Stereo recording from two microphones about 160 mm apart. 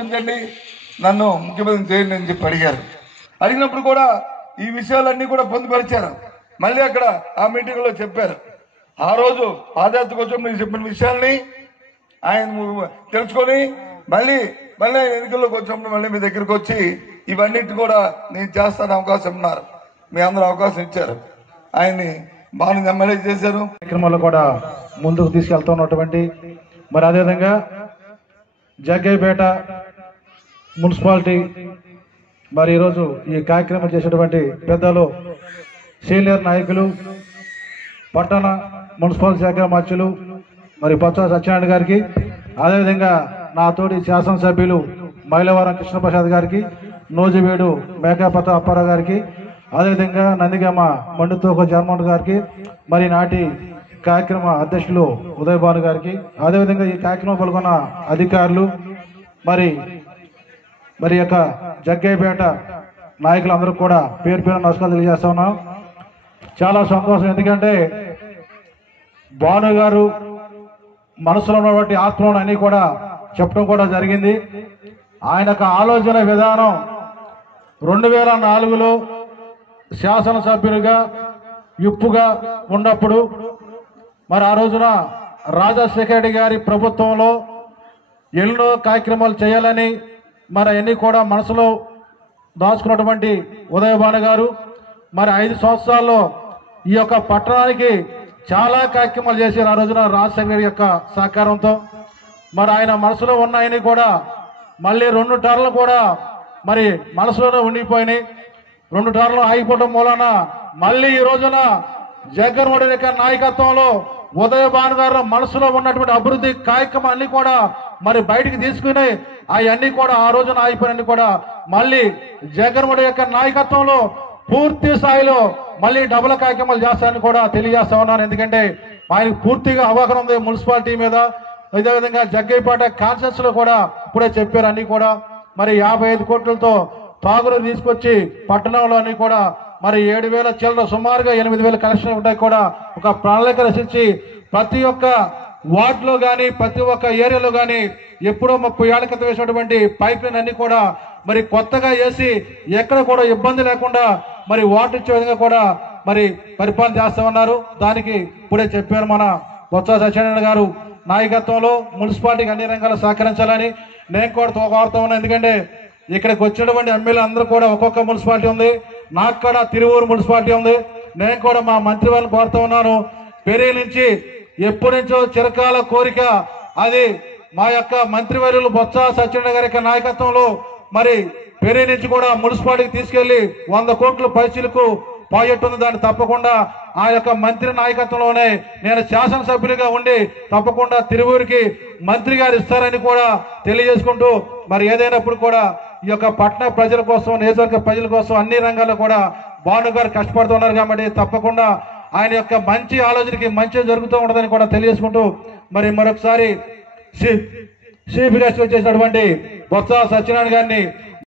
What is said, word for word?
నన్ను ముఖ్యమంత్రి చేయండి అని చెప్పి అడిగారు. అడిగినప్పుడు కూడా ఈ విషయాలన్నీ కూడా పొందుపరిచారు. మళ్ళీ అక్కడ ఆ మీటింగ్ లో చెప్పారు. ఆ రోజు పాదయాత్ర కోసం మీరు చెప్పిన విషయాల్ని ఆయన తెలుసుకొని మళ్ళీ మళ్ళీ ఎన్నికల్లోకి వచ్చినప్పుడు మళ్ళీ మీ దగ్గరికి వచ్చి ఇవన్నిటి కూడా నేను చేస్తాను అవకాశం ఉన్నారు. మీ అందరూ అవకాశం ఇచ్చారు. ఆయన్ని బాగా ఎమ్మెల్యే చేశారు. కార్యక్రమాల్లో కూడా ముందుకు తీసుకెళ్తున్నటువంటి మరి అదేవిధంగా జగ్గయ్యపేట మున్సిపాలిటీ మరి ఈరోజు ఈ కార్యక్రమం చేసేటువంటి పెద్దలు సీనియర్ నాయకులు పట్టణ మున్సిపల్ శాఖ మంత్రులు మరి బొత్స సత్యనారాయణ గారికి, అదేవిధంగా నా తోటి శాసనసభ్యులు మైలవరం కృష్ణప్రసాద్ గారికి, నూజివీడు మేకాపత అప్పారావు గారికి, అదేవిధంగా నందిగామ మండుతోక జగన్మోహన్ గారికి, మరి నాటి కార్యక్రమ అధ్యక్షులు ఉదయ్ భాను గారికి, అదేవిధంగా ఈ కార్యక్రమం పాల్గొన్న అధికారులు మరి మరి యొక్క జగ్గయ్యపేట నాయకులందరూ కూడా పేరు పేరు నమస్కారాలు తెలియజేస్తా ఉన్నాం. చాలా సంతోషం. ఎందుకంటే భాను గారు మనసులో ఉన్నటువంటి ఆత్మలను అన్ని కూడా చెప్పడం కూడా జరిగింది. ఆయన యొక్క ఆలోచన విధానం రెండు వేల నాలుగులో శాసనసభ్యులుగా ఇప్పుగా ఉన్నప్పుడు మరి ఆ రోజున రాజశేఖర రెడ్డి గారి ప్రభుత్వంలో ఎన్నో కార్యక్రమాలు చేయాలని మరి అన్ని కూడా మనసులో దాచుకున్నటువంటి ఉదయభాను గారు మరి ఐదు సంవత్సరాల్లో ఈ యొక్క పట్టణానికి చాలా కార్యక్రమాలు చేశారు. ఆ రోజున రాజశేఖర రెడ్డి యొక్క సహకారంతో మరి ఆయన మనసులో ఉన్నాయని కూడా మళ్ళీ రెండు టర్లు కూడా మరి మనసులోనే ఉండిపోయినాయి. రెండు టర్లు ఆగిపోవడం మూలన మళ్ళీ ఈ రోజున జగన్మోహన్ రెడ్డి యొక్క నాయకత్వంలో ఉదయభాను గారు మనసులో ఉన్నటువంటి అభివృద్ధి కార్యక్రమాన్ని కూడా మరి బయటికి తీసుకుని అవన్నీ కూడా ఆ రోజున ఆగిపోయినన్ని కూడా మళ్ళీ జగన్మోహన్ రెడ్డి యొక్క నాయకత్వంలో పూర్తి స్థాయిలో మళ్ళీ డబుల్ కార్యక్రమాలు చేస్తారని కూడా తెలియజేస్తా ఉన్నాను. ఎందుకంటే ఆయనకు పూర్తిగా అవగాహన ఉంది మున్సిపాలిటీ మీద. అదేవిధంగా జగ్గయ్యపేట కాన్ఫరెన్స్ లో కూడా ఇప్పుడే చెప్పారు అన్ని కూడా మరి యాభై ఐదు కోట్లతో తాగునీరు తీసుకొచ్చి పట్టణంలో అన్ని కూడా మరి ఏడు వేల చిల్లర సుమారుగా ఎనిమిది వేల కనెక్షన్ ఉంటాయి కూడా ఒక ప్రణాళిక రచించి ప్రతి ఒక్క వార్డులో కానీ ప్రతి ఒక్క ఏరియాలో కానీ ఎప్పుడో ముప్పై ఏళ్ల క్రితం వేసినటువంటి పైప్ లైన్ అన్ని కూడా మరి కొత్తగా వేసి ఎక్కడ కూడా ఇబ్బంది లేకుండా మరి వాటర్ ఇచ్చే విధంగా కూడా మరి పరిపాలన చేస్తా ఉన్నారు. దానికి ఇప్పుడే చెప్పారు మన బొత్స సత్యనారాయణ గారు నాయకత్వంలో మున్సిపాలిటీకి అన్ని రంగాలు సహకరించాలని నేను కూడా కోరుతా ఉన్నాను. ఎందుకంటే ఇక్కడికి వచ్చినటువంటి ఎమ్మెల్యే అందరూ కూడా ఒక్కొక్క మున్సిపాలిటీ ఉంది. నాకు కూడా తిరువూరు మున్సిపాలిటీ ఉంది. నేను కూడా మా మంత్రి వాళ్ళని కోరుతా ఉన్నాను. పెరి నుంచి ఎప్పటి నుంచో చిరకాల కోరిక అది మా యొక్క మంత్రివర్యులు బొత్స సత్యనారాయణ గారి యొక్క నాయకత్వంలో మరి పెరి నుంచి కూడా మున్సిపాలిటీకి తీసుకెళ్లి వంద కోట్ల పైసలకు ప్రాజెక్టు ఉంది. దాన్ని తప్పకుండా ఆ యొక్క మంత్రి నాయకత్వంలోనే నేను శాసనసభ్యులుగా ఉండి తప్పకుండా తిరువూరికి మంత్రి గారు ఇస్తారని కూడా తెలియజేసుకుంటూ మరి ఏదైనప్పుడు కూడా ఈ యొక్క పట్టణ ప్రజల కోసం నియోజకవర్గ ప్రజల కోసం అన్ని రంగాల్లో కూడా భాను గారు కష్టపడుతున్నారు. కాబట్టి తప్పకుండా ఆయన యొక్క మంచి ఆలోచనకి మంచి జరుగుతూ ఉంటుందని కూడా తెలియజేసుకుంటూ మరి మరొకసారి చీఫ్ గెస్ట్ వచ్చేసినటువంటి బొత్స సత్యనారాయణ గారిని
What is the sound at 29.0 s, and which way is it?
A man's voice, 40° left (ahead or behind).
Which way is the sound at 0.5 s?
50° right (ahead or behind).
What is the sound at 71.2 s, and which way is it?
A man's voice, 35° left (ahead or behind).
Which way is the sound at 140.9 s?
30° left (ahead or behind).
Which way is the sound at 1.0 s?
35° left (ahead or behind).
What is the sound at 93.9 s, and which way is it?
A man's voice, 35° left (ahead or behind).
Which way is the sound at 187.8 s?
40° left (ahead or behind).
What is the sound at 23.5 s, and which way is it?
A man's voice, 40° left (ahead or behind).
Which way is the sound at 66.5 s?
35° left (ahead or behind).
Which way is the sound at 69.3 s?
35° left (ahead or behind).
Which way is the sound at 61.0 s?
35° left (ahead or behind).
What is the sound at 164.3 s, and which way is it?
A man's voice, 35° left (ahead or behind).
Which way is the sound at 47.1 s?
35° left (ahead or behind).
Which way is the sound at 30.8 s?
40° left (ahead or behind).